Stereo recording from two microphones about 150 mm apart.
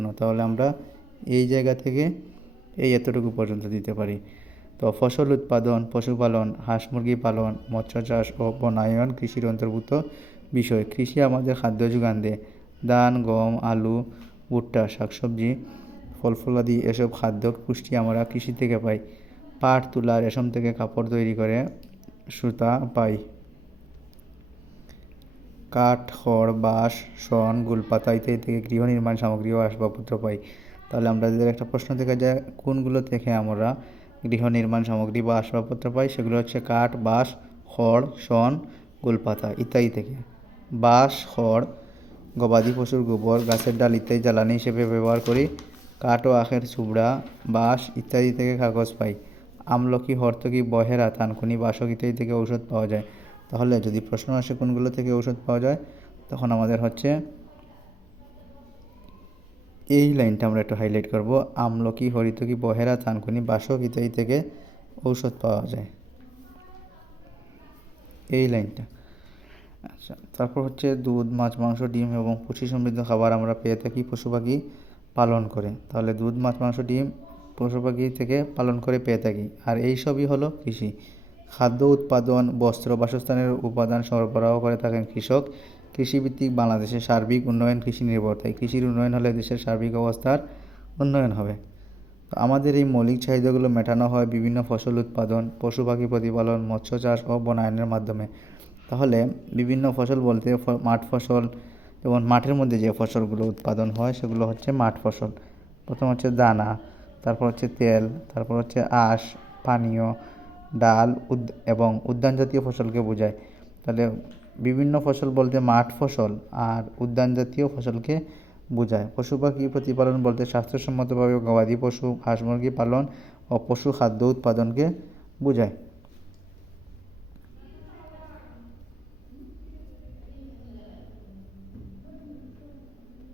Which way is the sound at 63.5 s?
25° right (ahead or behind).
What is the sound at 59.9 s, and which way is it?
A man's voice, 20° right (ahead or behind).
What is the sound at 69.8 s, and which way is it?
A man's voice, 15° right (ahead or behind).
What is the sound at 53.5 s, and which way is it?
A man's voice, 25° right (ahead or behind).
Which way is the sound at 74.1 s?
25° right (ahead or behind).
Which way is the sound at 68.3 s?
15° right (ahead or behind).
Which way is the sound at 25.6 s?
25° right (ahead or behind).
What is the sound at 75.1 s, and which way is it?
A man's voice, 15° right (ahead or behind).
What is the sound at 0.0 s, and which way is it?
A man's voice, 20° right (ahead or behind).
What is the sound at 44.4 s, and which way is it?
A man's voice, 10° right (ahead or behind).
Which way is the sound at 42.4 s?
25° right (ahead or behind).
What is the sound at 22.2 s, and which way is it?
Speech, 10° right (ahead or behind).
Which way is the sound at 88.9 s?
10° right (ahead or behind).